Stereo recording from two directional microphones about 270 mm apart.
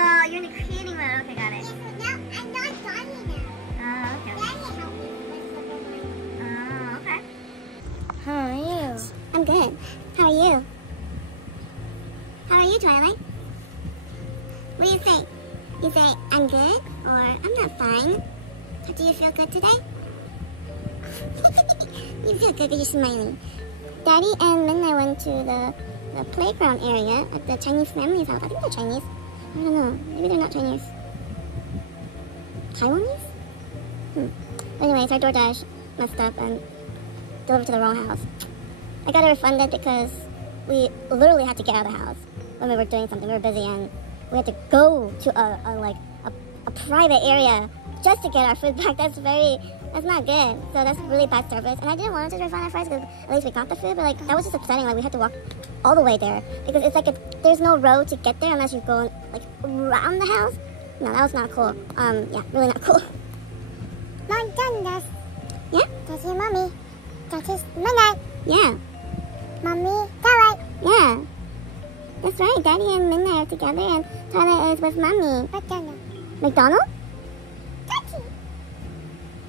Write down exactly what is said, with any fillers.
Oh, you're creating one. Okay, got it. No, I'm not drawing now. Oh, okay. Daddy helped me with the Oh, okay. How are you? I'm good. How are you? How are you, Twilight? What do you think? You say, I'm good, or I'm not fine? Do you feel good today? You feel good because you're smiling. Daddy and Midnight went to the, the playground area at the Chinese family's house. I think they're Chinese. I don't know. Maybe they're not Chinese. Taiwanese? Hmm. Anyways, our DoorDash messed up and delivered to the wrong house. I got it refunded because we literally had to get out of the house when we were doing something. We were busy and we had to go to a, a like a, a private area just to get our food back. That's very, that's not good. So that's really bad service. And I didn't want to just refund our fries because at least we got the food, but like that was just upsetting. Like we had to walk all the way there because it's like a, there's no road to get there unless you go like around the house. No, that was not cool. Um, yeah, really not cool. Mom done this. Yeah? That's your mommy. That is Midnight. Yeah. Mommy, Twilight. Yeah. That's right. Daddy and Midnight are together and Twilight is with Mommy. McDonald. McDonald?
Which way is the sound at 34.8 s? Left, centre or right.
Centre.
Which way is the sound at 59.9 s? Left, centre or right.
Centre.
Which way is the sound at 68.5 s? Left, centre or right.
Centre.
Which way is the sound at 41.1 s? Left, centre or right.
Centre.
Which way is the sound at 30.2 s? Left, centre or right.
Centre.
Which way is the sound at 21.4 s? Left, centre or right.
Right.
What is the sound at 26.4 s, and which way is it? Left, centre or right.
A child's voice, centre.